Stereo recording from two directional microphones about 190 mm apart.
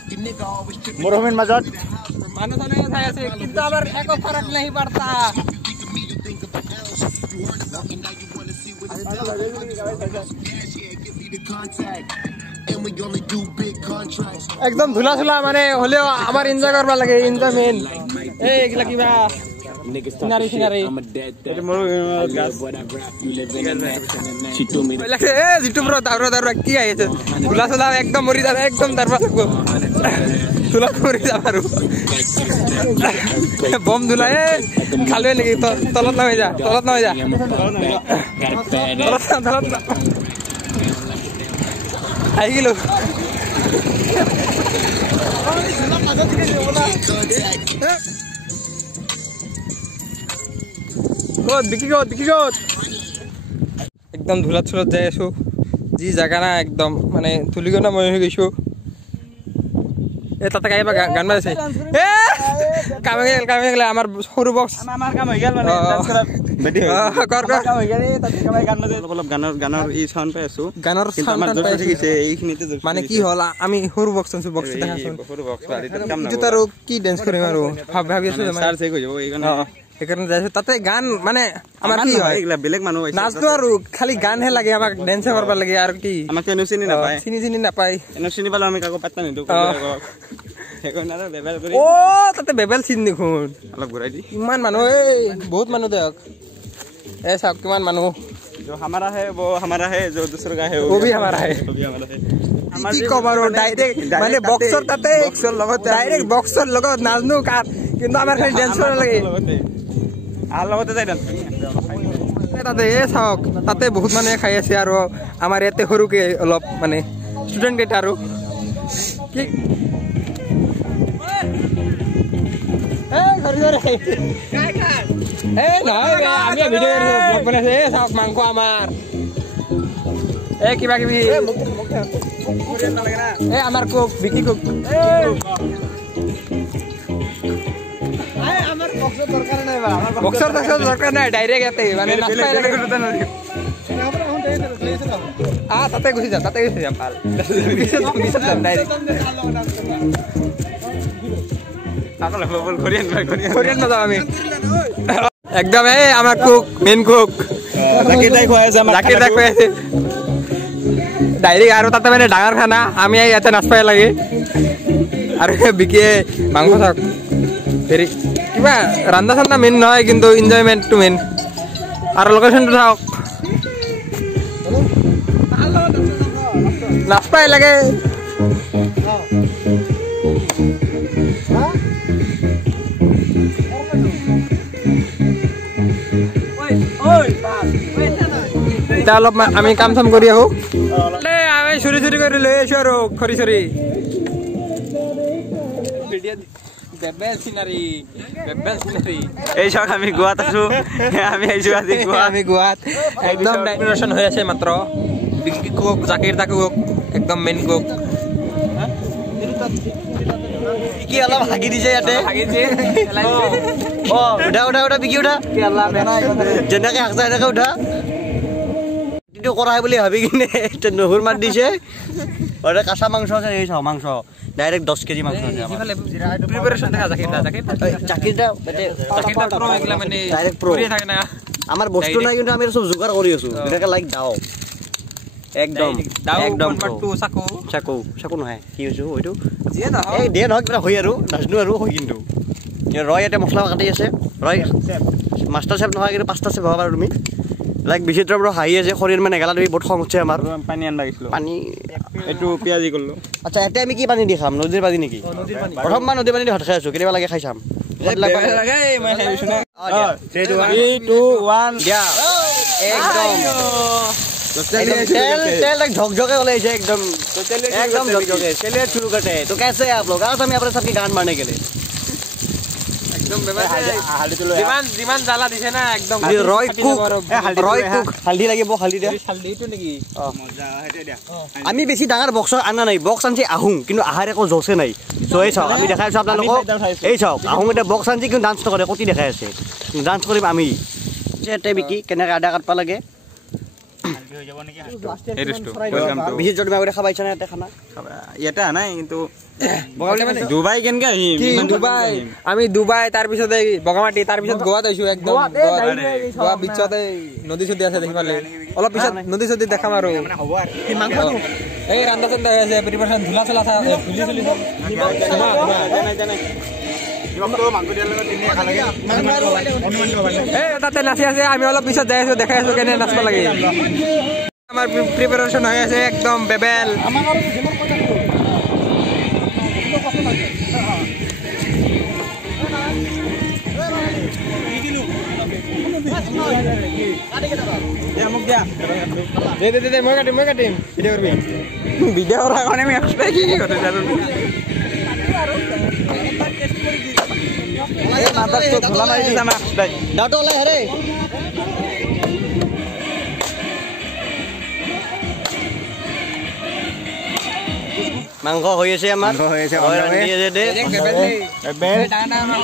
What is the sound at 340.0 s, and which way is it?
A man's voice, 50° left (ahead or behind).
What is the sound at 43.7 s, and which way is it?
Vehicle, 50° right (ahead or behind).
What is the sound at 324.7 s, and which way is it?
Speech, 5° left (ahead or behind).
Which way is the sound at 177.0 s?
10° right (ahead or behind).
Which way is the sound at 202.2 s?
45° right (ahead or behind).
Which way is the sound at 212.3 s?
15° right (ahead or behind).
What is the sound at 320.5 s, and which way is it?
A man's voice, 10° left (ahead or behind).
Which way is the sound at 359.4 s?
60° left (ahead or behind).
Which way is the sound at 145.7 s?
15° left (ahead or behind).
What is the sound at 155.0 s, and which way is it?
Speech, centre (ahead or behind).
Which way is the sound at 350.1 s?
40° right (ahead or behind).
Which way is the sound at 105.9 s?
10° left (ahead or behind).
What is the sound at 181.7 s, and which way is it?
Music, 60° right (ahead or behind).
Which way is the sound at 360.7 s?
60° right (ahead or behind).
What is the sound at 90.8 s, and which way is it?
Speech, 25° right (ahead or behind).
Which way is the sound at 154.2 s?
55° right (ahead or behind).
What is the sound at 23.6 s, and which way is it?
Music, 65° left (ahead or behind).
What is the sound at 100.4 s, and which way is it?
Speech, 25° right (ahead or behind).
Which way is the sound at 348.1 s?
60° right (ahead or behind).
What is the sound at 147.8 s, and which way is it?
Speech, 10° left (ahead or behind).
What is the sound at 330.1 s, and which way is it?
Snake, 55° right (ahead or behind).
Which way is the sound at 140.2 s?
5° left (ahead or behind).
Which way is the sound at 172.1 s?
5° left (ahead or behind).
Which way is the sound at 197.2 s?
30° right (ahead or behind).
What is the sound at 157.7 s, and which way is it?
Speech, 50° right (ahead or behind).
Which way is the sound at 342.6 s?
5° right (ahead or behind).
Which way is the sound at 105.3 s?
15° right (ahead or behind).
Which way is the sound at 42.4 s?
Centre (ahead or behind).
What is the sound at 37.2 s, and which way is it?
Speech, 50° left (ahead or behind).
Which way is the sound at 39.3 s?
15° left (ahead or behind).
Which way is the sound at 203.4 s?
10° right (ahead or behind).